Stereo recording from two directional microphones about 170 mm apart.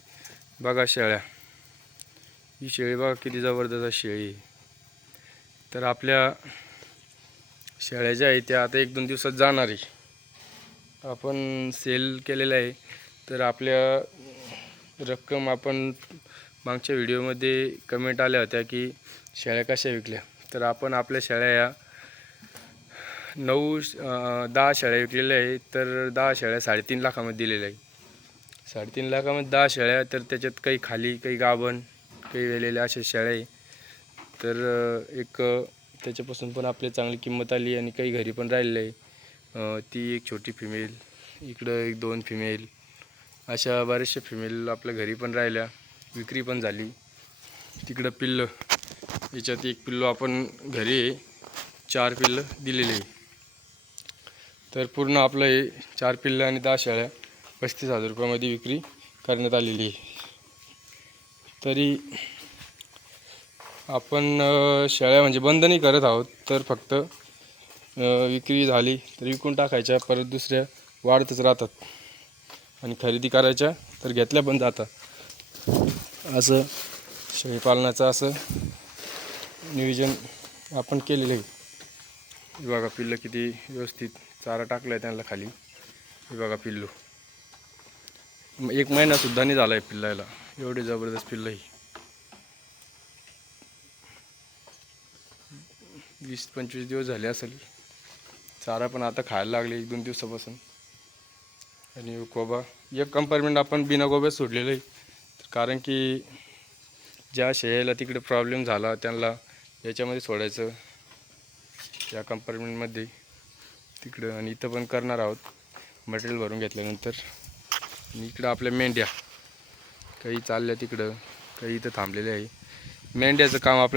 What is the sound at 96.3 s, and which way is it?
Speech, centre (ahead or behind).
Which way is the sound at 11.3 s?
5° right (ahead or behind).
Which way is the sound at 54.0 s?
25° right (ahead or behind).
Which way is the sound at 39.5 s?
15° right (ahead or behind).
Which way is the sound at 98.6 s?
5° right (ahead or behind).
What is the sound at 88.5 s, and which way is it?
Speech, 20° right (ahead or behind).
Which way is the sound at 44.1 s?
Centre (ahead or behind).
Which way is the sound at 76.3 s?
50° right (ahead or behind).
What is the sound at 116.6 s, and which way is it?
Speech, 30° right (ahead or behind).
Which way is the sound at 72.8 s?
40° right (ahead or behind).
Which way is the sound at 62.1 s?
30° right (ahead or behind).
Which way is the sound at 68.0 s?
40° right (ahead or behind).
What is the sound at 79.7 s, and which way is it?
Speech, 45° right (ahead or behind).